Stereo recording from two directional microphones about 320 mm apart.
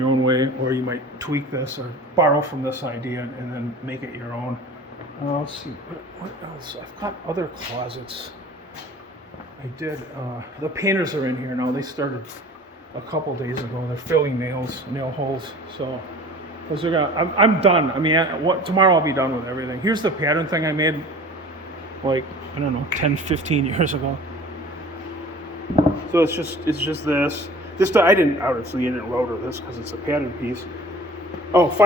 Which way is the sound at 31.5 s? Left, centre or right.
Centre.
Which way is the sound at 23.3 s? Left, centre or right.
Centre.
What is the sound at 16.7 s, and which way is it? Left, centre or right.
A man's voice, centre.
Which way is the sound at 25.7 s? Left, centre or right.
Centre.